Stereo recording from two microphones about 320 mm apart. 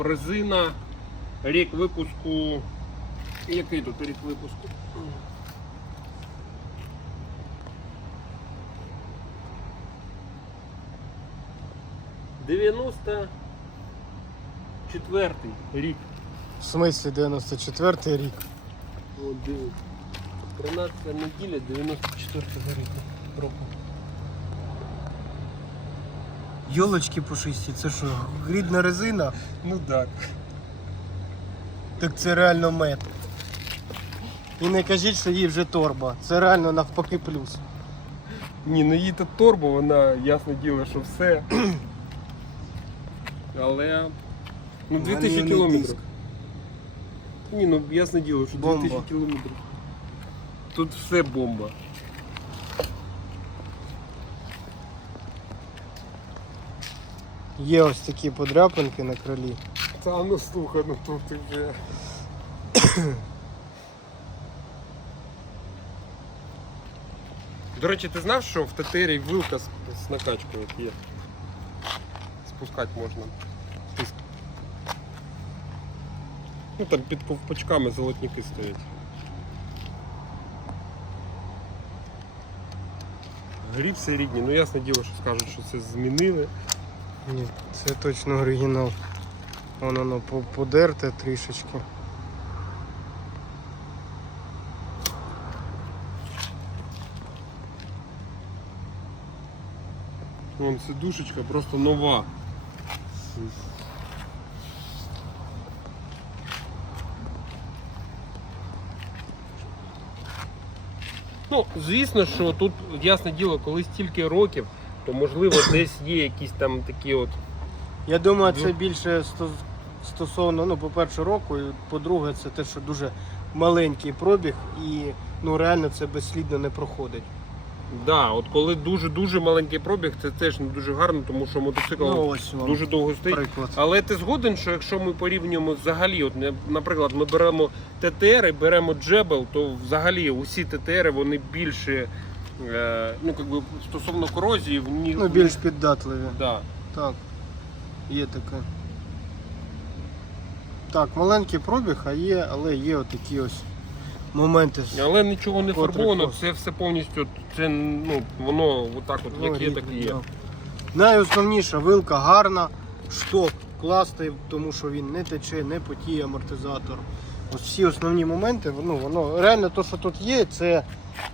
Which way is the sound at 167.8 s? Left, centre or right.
Centre.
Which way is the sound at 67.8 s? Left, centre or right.
Centre.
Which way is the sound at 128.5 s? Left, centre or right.
Centre.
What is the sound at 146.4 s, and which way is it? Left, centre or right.
Speech, right.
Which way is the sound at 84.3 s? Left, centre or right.
Right.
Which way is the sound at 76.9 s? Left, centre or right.
Right.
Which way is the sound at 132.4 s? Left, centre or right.
Centre.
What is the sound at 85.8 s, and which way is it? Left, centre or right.
Speech, right.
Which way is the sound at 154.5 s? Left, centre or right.
Centre.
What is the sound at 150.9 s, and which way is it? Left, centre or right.
Speech, centre.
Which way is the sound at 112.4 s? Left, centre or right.
Centre.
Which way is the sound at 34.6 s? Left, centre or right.
Centre.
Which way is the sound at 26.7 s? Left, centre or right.
Centre.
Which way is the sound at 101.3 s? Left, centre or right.
Right.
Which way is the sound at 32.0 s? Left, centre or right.
Centre.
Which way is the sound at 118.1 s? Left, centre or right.
Centre.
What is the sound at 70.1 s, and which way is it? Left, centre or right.
Speech, right.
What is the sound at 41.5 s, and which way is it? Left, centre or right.
Speech, centre.